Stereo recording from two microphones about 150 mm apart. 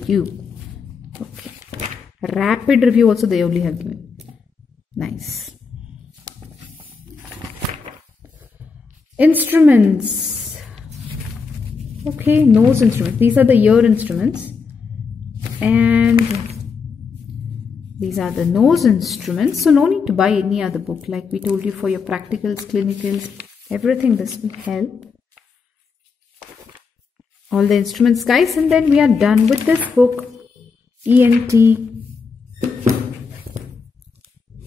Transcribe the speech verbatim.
you. Okay. Rapid review also they only have given. Nice. Instruments. Okay, nose instruments. These are the ear instruments. And these are the nose instruments. So no need to buy any other book. Like we told you, for your practicals, clinicals, everything this will help. All the instruments, guys. And then we are done with this book, E N T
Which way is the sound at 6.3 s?
25° right (ahead or behind).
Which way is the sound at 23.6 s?
5° right (ahead or behind).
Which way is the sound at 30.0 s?
15° right (ahead or behind).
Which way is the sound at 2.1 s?
Centre (ahead or behind).